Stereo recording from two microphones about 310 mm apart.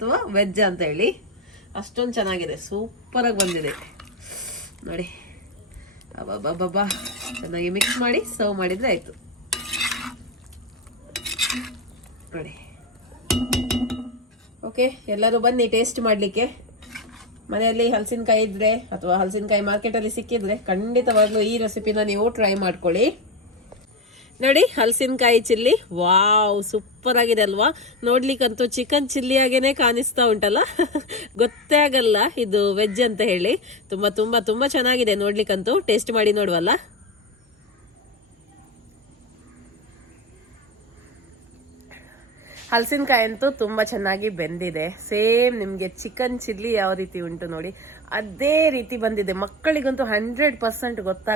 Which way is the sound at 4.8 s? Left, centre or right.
Right.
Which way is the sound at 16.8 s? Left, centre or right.
Centre.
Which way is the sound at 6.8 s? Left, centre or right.
Centre.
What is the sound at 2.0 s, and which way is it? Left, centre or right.
Cutlery, centre.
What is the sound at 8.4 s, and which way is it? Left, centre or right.
Speech, right.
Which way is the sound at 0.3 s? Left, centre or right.
Right.